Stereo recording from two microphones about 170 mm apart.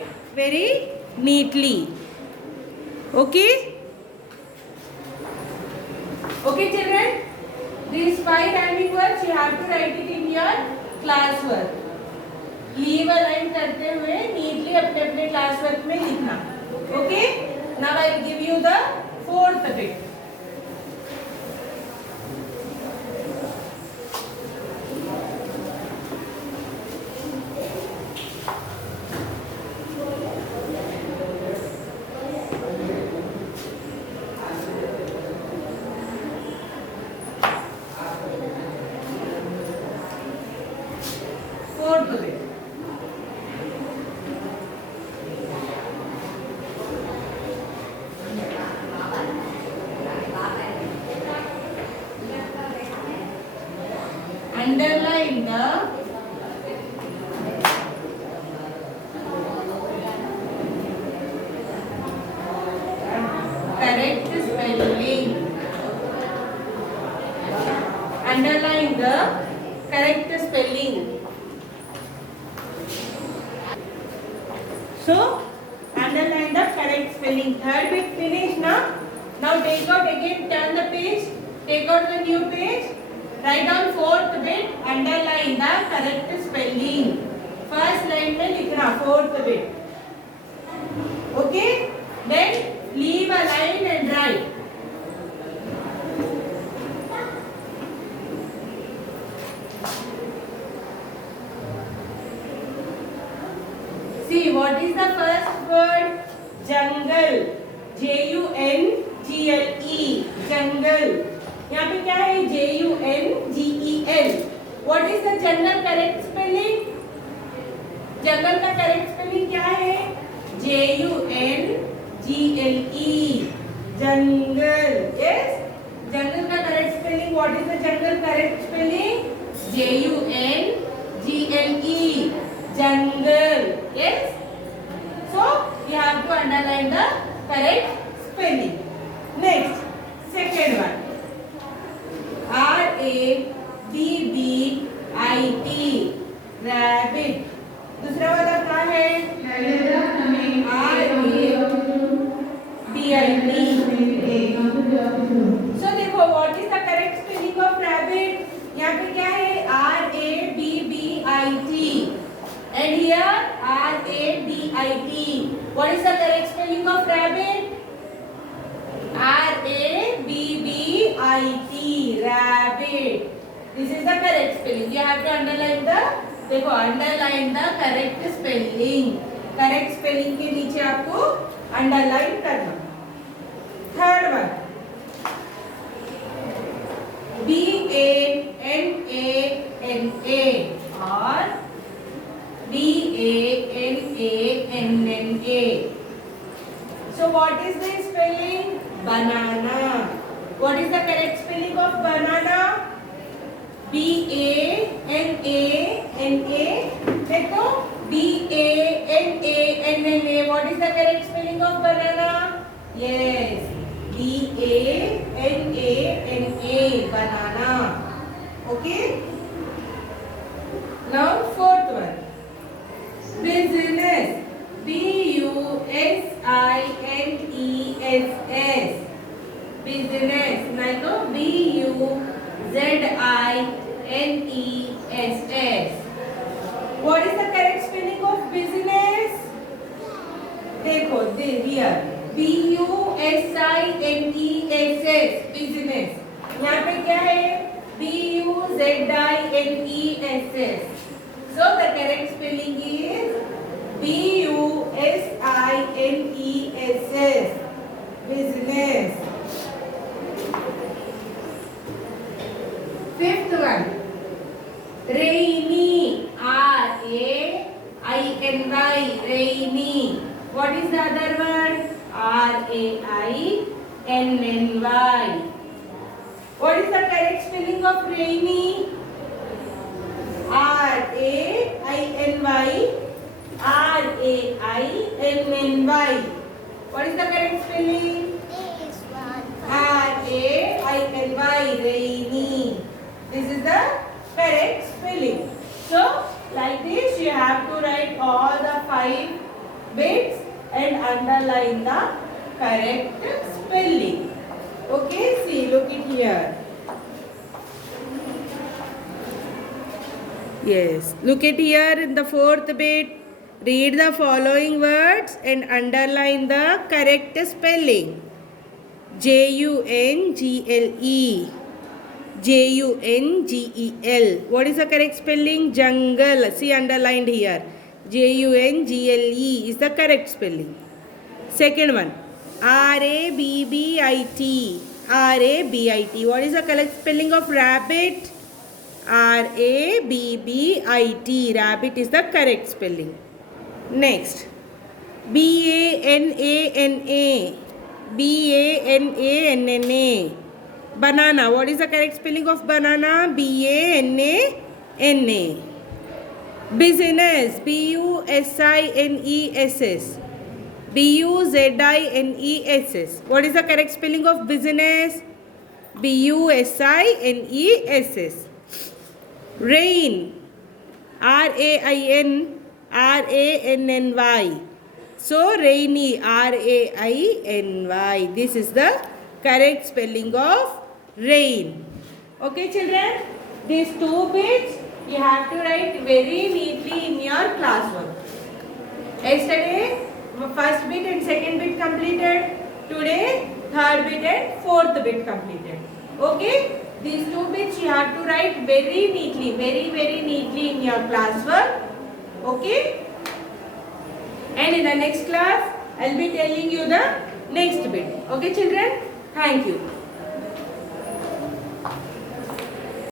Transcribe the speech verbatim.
very neatly. Okay? Okay children, these five rhyming words you have to write it in your class work. Leave align करते हुए neatly अपने अपने class work में लिखना. Okay, now I will give you the fourth bit. Fourth bit. Underline the correct spelling. Underline the correct spelling. So, underline the correct spelling. Third bit finished now. Now take out again, turn the page, take out the new page. Write down fourth bit, underline the correct spelling. First line में लिखना fourth bit. Okay? Then leave a line and write. See, what is the first word? Jungle. J U N G L E. Jungle. यहाँ पे क्या है? J U N G E L. What is the jungle correct spelling? Jungle का correct spelling क्या है? J U N G L E. Jungle. Yes. Jungle का correct spelling. What is the jungle correct spelling? J U N G L E. Jungle. Yes. So you have to underline the correct spelling. Next, second one. R A B B I T. Rabbit. दूसरा वाला क्या है? R A B I T. So देखो, what is the correct spelling of rabbit? यहाँ पे क्या है? R A B B I T. And here R A B I T. What is the correct spelling of rabbit? R A B B I T. Rabbit. This is the correct spelling. You have to underline the, देखो, underline the correct spelling. Correct spelling के नीचे आपको underline करना. Third one. B A N A N A or B A N A N N A. So what is the spelling? Banana. What is the correct spelling of banana? B A N A N A. देखो, B A N A N N A. What is the correct spelling of banana? Yes, B A N A N A. Banana. Okay. Now fourth one. Business. B U S I N E S S. Business. નહીં તો B U Z I N E S S. What is the correct spelling of business? देखो दे here B U S I N E S S. Business. यहाँ पे क्या है? B U Z I N E S S. So the correct spelling is B U S I N E S S. Business. Fifth one. Rainy. R A I N Y. Rainy. What is the other word? R A I N N Y. What is the correct spelling of rainy? R A I N Y. R A I N N Y. What is the correct spelling? R A I N Y. Rainy. This is the correct spelling. So, like this, you have to write all the five bits and underline the correct spelling. Okay, see, look it here. Yes, look at here in the fourth bit. Read the following words and underline the correct spelling. J U N G L E. J U N G E L. What is the correct spelling? Jungle. See, underlined here. J U N G L E is the correct spelling. Second one. R A B B I T. R A B I T. What is the correct spelling of rabbit? R A B B I T. Rabbit is the correct spelling. Next. B A N A N A. B A N A N N A. Banana. What is the correct spelling of banana? B A N A N A. Business. B U S I N E S S. B U Z I N E S S. What is the correct spelling of business? B U S I N E S S. Rain. R A I N R A N N Y. So rainy. R A I N Y. This is the correct spelling of rain. Okay, children? These two bits you have to write very neatly in your classwork. Yesterday, first bit and second bit completed. Today, third bit and fourth bit completed. Okay? These two bits you have to write very neatly, very, very neatly in your classwork. Okay? And in the next class, I'll be telling you the next bit. Okay, children? Thank you.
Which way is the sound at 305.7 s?
25° left (ahead or behind).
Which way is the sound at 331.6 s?
60° left (ahead or behind).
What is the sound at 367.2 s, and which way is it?
A woman's voice, 60° left (ahead or behind).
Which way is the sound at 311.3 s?
65° left (ahead or behind).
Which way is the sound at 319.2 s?
55° left (ahead or behind).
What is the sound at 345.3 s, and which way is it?
A woman's voice, 65° left (ahead or behind).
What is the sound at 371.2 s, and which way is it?
A woman's voice, 60° left (ahead or behind).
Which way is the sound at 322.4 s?
60° left (ahead or behind).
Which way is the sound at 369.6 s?
60° left (ahead or behind).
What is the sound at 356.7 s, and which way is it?
A woman's voice, 60° left (ahead or behind).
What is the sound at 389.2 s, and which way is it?
A woman's voice, centre (ahead or behind).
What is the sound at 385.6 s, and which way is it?
A woman's voice, 5° left (ahead or behind).